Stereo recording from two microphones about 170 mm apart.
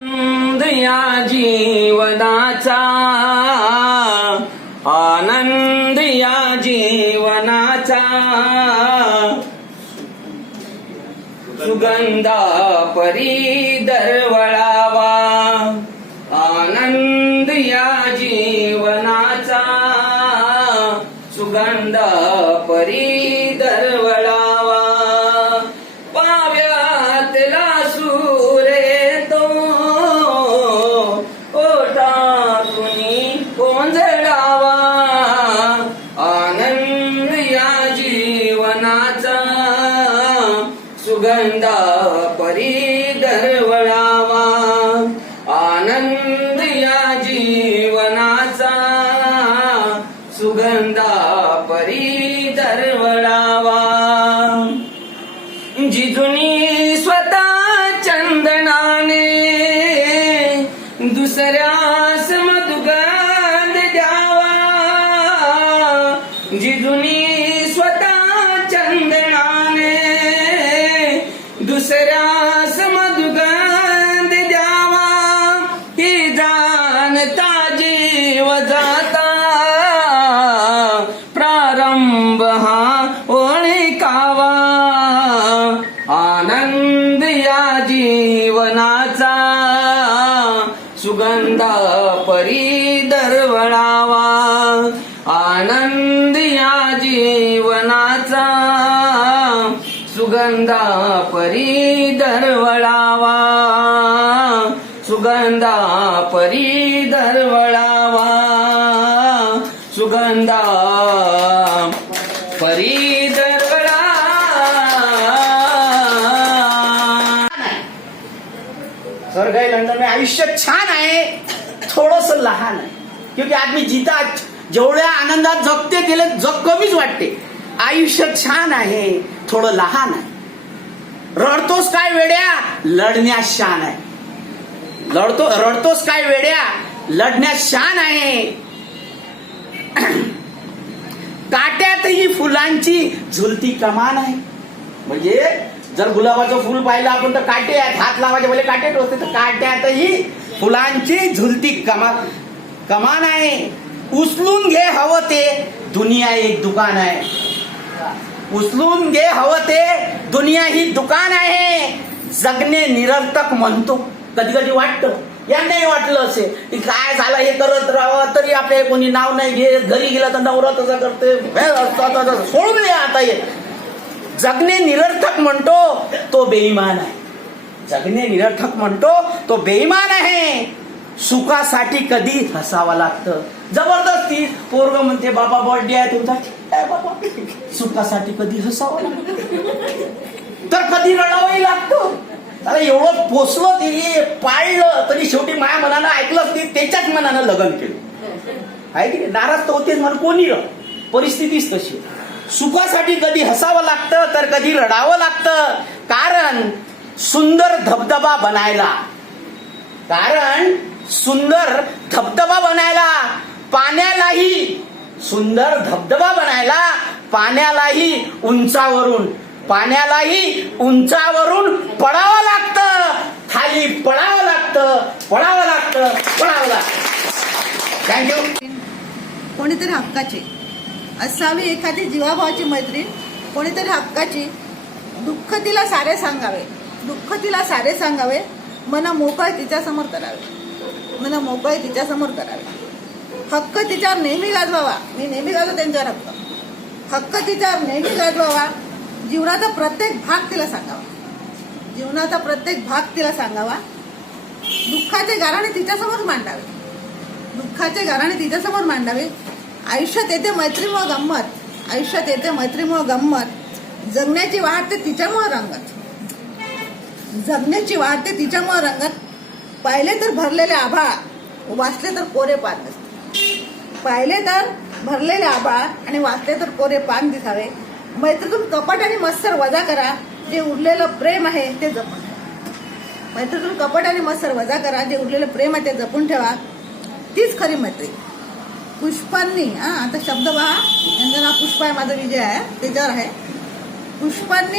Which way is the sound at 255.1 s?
5° left (ahead or behind).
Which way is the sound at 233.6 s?
Centre (ahead or behind).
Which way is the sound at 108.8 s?
45° left (ahead or behind).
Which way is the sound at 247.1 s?
Centre (ahead or behind).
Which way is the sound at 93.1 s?
20° left (ahead or behind).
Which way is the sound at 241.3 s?
Centre (ahead or behind).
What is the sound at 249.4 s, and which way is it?
A woman's voice, 10° left (ahead or behind).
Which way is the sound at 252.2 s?
5° left (ahead or behind).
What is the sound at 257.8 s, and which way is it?
A woman's voice, centre (ahead or behind).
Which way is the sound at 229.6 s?
Centre (ahead or behind).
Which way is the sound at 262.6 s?
Centre (ahead or behind).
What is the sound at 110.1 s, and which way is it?
A man's voice, 40° left (ahead or behind).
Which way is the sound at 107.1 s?
50° left (ahead or behind).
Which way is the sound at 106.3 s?
Centre (ahead or behind).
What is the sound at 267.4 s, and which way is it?
A woman's voice, centre (ahead or behind).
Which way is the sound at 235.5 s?
5° left (ahead or behind).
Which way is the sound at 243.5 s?
5° left (ahead or behind).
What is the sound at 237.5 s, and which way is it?
A woman's voice, 10° left (ahead or behind).